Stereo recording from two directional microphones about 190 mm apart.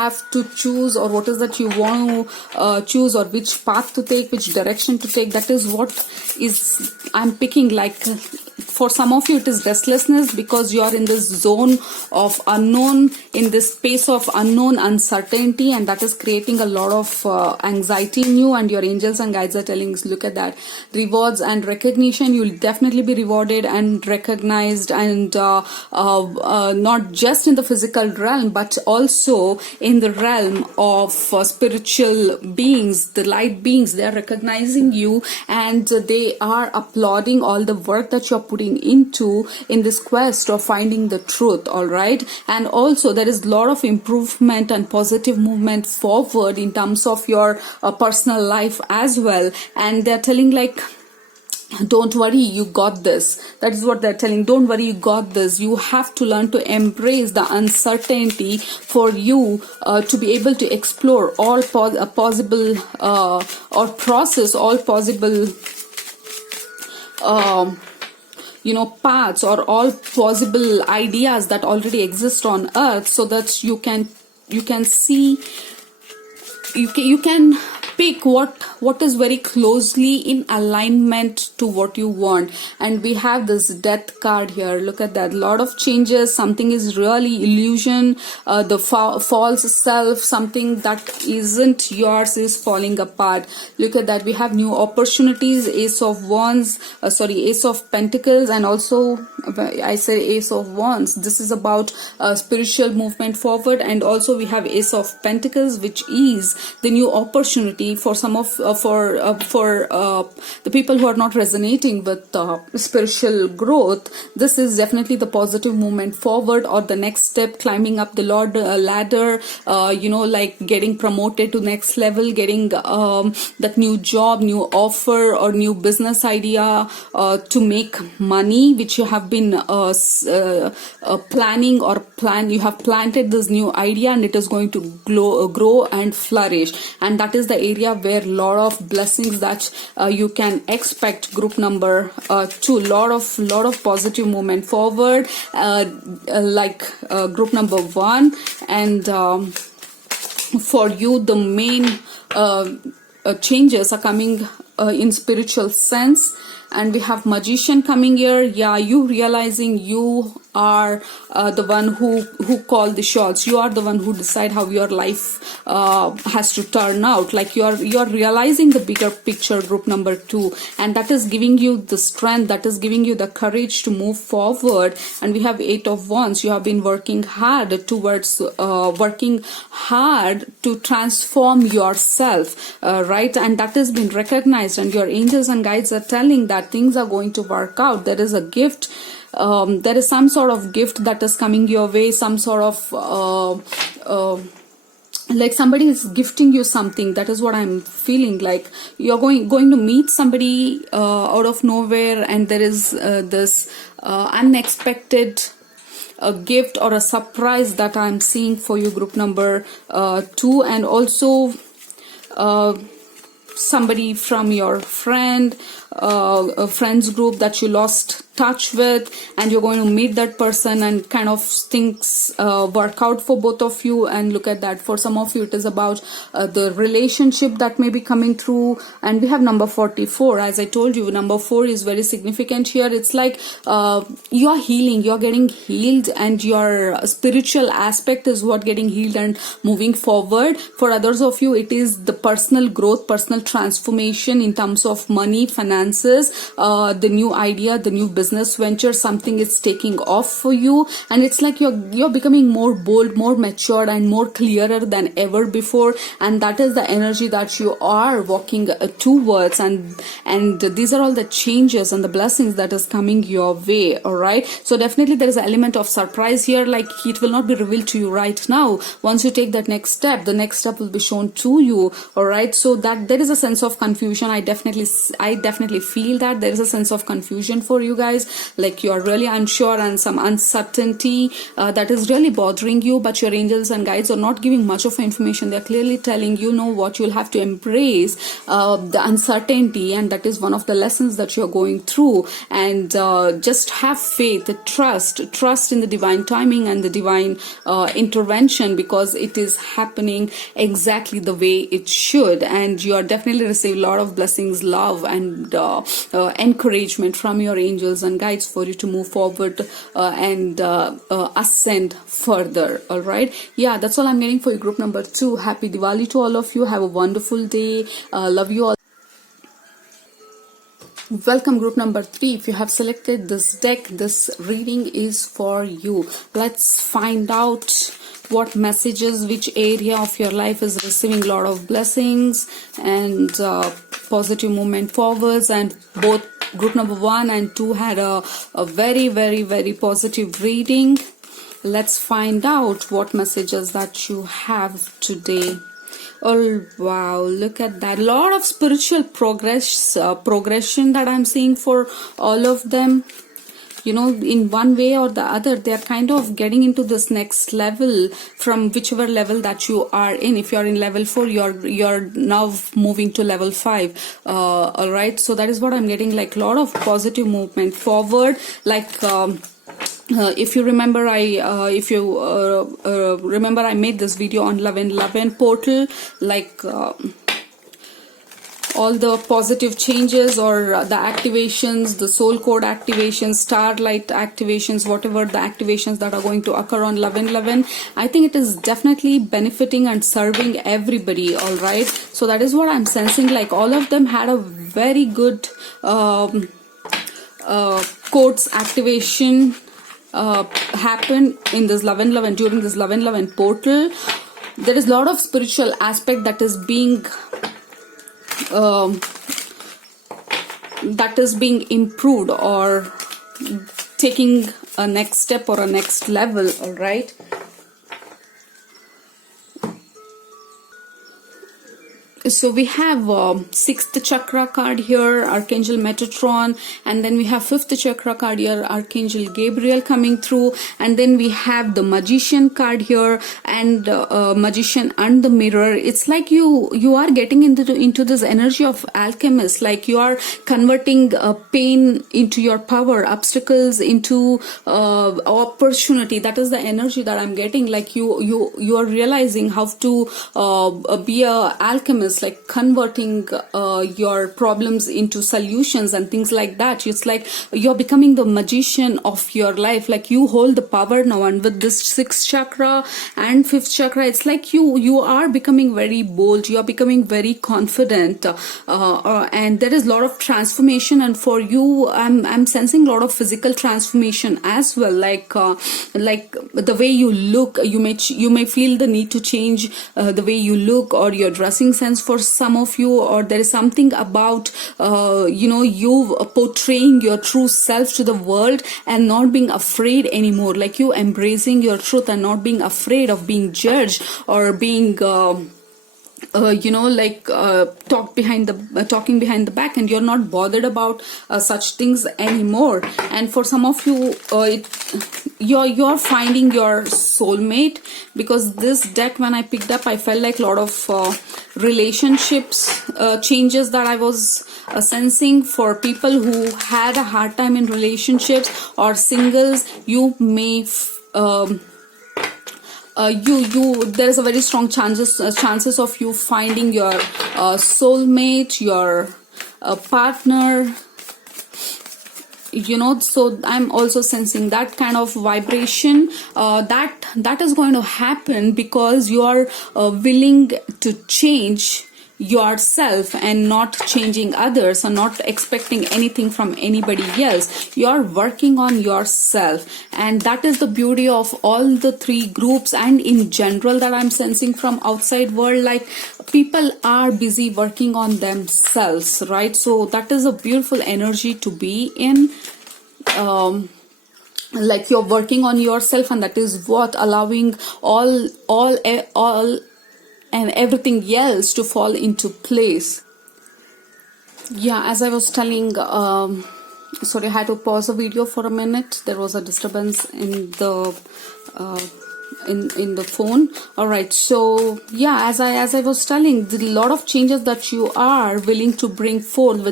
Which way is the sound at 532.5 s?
25° right (ahead or behind).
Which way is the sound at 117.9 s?
25° right (ahead or behind).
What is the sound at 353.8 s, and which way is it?
Speech, 25° right (ahead or behind).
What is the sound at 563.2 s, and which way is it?
Speech, 30° right (ahead or behind).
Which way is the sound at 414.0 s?
30° right (ahead or behind).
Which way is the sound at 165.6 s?
30° right (ahead or behind).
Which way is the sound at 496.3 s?
55° right (ahead or behind).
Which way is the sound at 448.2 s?
25° right (ahead or behind).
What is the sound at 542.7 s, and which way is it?
Speech, 35° right (ahead or behind).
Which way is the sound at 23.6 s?
30° right (ahead or behind).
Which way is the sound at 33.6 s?
70° right (ahead or behind).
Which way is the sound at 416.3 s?
10° right (ahead or behind).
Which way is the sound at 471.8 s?
40° right (ahead or behind).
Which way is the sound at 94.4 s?
25° right (ahead or behind).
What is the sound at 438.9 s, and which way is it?
Speech, 45° right (ahead or behind).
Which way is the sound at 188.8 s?
30° right (ahead or behind).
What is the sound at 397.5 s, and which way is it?
Speech, 35° right (ahead or behind).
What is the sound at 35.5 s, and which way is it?
Speech, 30° right (ahead or behind).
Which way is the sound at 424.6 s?
35° right (ahead or behind).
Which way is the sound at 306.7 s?
30° right (ahead or behind).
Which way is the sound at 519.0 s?
30° right (ahead or behind).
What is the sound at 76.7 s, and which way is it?
Speech, 40° right (ahead or behind).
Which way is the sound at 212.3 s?
30° right (ahead or behind).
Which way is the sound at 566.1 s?
25° right (ahead or behind).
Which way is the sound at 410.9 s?
30° right (ahead or behind).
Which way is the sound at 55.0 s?
30° right (ahead or behind).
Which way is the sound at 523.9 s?
30° right (ahead or behind).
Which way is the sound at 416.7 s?
Centre (ahead or behind).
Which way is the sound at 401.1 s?
30° right (ahead or behind).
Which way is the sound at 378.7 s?
30° right (ahead or behind).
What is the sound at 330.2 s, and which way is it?
Speech, 30° right (ahead or behind).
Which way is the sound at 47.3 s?
15° right (ahead or behind).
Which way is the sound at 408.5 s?
30° right (ahead or behind).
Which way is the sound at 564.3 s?
20° right (ahead or behind).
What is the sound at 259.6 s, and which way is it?
Speech, 30° right (ahead or behind).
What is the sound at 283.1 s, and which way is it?
A woman's voice, 40° right (ahead or behind).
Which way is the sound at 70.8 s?
30° right (ahead or behind).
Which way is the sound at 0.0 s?
20° right (ahead or behind).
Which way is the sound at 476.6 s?
45° right (ahead or behind).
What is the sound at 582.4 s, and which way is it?
Speech, 25° right (ahead or behind).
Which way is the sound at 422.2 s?
45° right (ahead or behind).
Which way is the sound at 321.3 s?
20° right (ahead or behind).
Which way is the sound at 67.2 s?
25° right (ahead or behind).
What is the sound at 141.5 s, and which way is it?
A woman's voice, 30° right (ahead or behind).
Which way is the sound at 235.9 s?
25° right (ahead or behind).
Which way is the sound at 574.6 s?
25° right (ahead or behind).